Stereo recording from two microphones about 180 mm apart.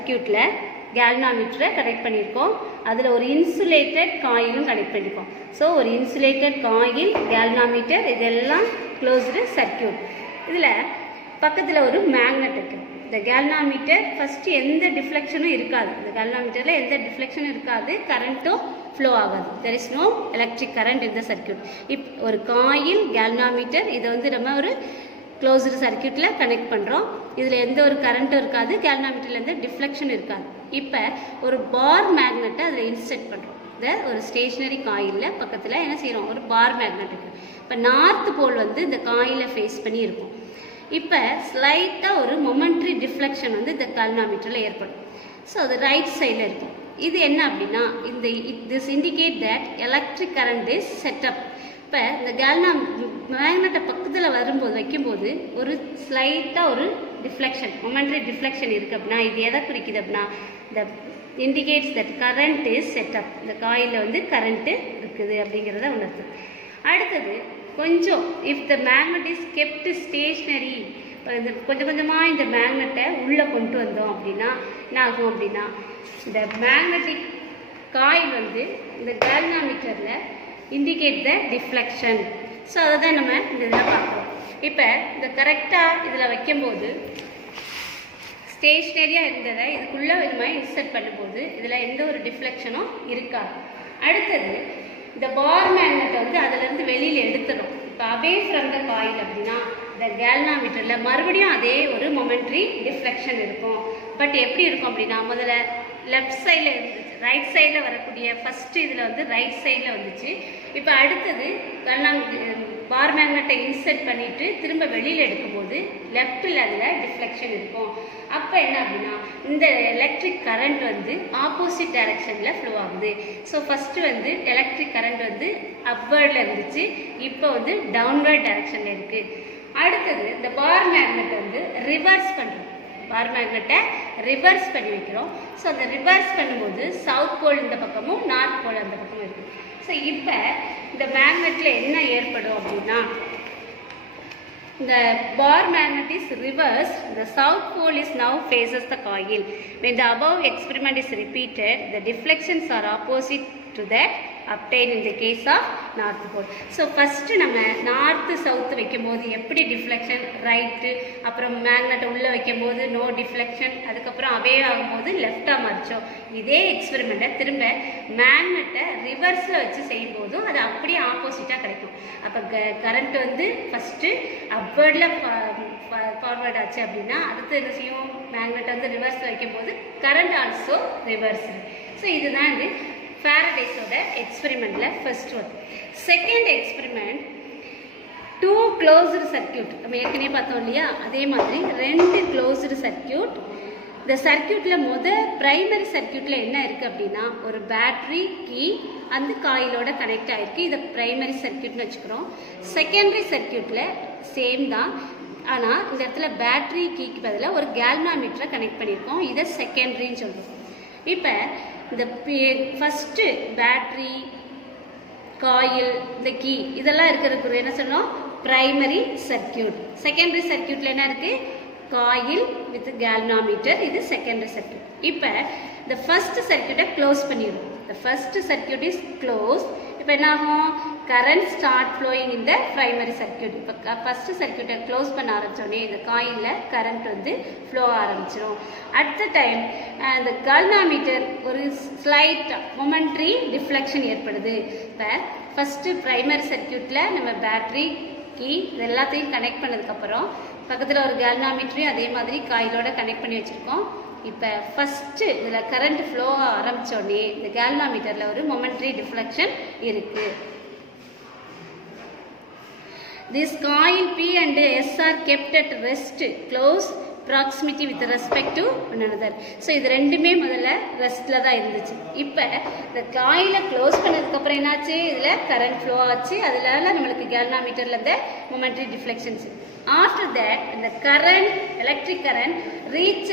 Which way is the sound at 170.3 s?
60° right (ahead or behind).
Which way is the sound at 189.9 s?
60° right (ahead or behind).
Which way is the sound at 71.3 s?
50° right (ahead or behind).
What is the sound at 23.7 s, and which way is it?
A woman's voice, 60° right (ahead or behind).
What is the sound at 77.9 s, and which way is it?
A woman's voice, 60° right (ahead or behind).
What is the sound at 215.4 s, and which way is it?
A woman's voice, 65° right (ahead or behind).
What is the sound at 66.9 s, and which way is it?
A woman's voice, 45° right (ahead or behind).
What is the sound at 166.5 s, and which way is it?
A woman's voice, 60° right (ahead or behind).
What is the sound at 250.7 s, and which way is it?
A woman's voice, 60° right (ahead or behind).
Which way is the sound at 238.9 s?
60° right (ahead or behind).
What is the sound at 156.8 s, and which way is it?
A woman's voice, 55° right (ahead or behind).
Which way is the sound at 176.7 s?
60° right (ahead or behind).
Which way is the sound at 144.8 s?
60° right (ahead or behind).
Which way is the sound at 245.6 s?
60° right (ahead or behind).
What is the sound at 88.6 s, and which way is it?
A woman's voice, 60° right (ahead or behind).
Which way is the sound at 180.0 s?
60° right (ahead or behind).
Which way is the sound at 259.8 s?
60° right (ahead or behind).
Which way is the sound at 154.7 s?
55° right (ahead or behind).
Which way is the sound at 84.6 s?
60° right (ahead or behind).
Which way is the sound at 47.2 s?
65° right (ahead or behind).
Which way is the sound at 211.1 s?
60° right (ahead or behind).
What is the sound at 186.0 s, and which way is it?
A woman's voice, 60° right (ahead or behind).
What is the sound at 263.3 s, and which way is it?
A woman's voice, 60° right (ahead or behind).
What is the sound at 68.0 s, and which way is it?
A woman's voice, 50° right (ahead or behind).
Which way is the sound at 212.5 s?
65° right (ahead or behind).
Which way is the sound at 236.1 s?
60° right (ahead or behind).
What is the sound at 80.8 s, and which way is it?
A woman's voice, 55° right (ahead or behind).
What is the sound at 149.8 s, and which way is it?
A woman's voice, 50° right (ahead or behind).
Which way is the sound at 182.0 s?
60° right (ahead or behind).